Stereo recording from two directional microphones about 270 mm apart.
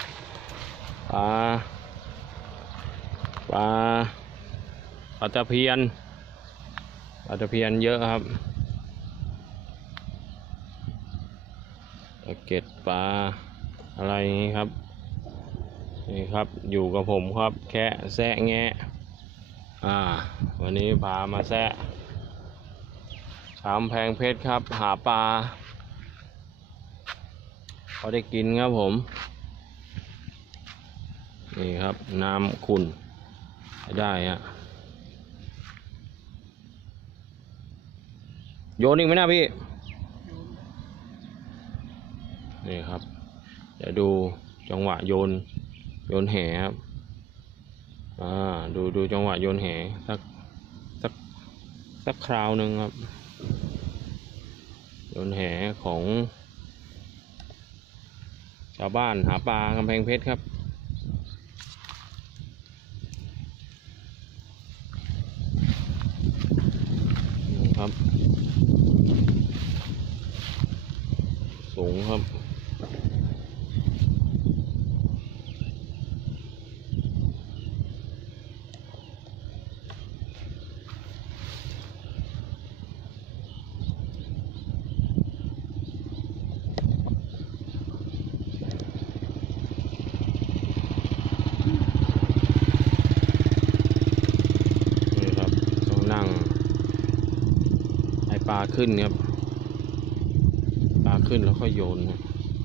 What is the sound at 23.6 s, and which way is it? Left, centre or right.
Speech, centre.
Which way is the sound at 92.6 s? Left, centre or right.
Right.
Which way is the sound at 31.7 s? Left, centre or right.
Right.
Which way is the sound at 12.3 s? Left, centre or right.
Centre.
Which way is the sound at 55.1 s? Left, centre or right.
Centre.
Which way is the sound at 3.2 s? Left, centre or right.
Centre.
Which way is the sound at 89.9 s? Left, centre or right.
Left.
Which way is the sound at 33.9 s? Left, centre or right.
Centre.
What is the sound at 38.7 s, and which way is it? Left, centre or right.
Speech, centre.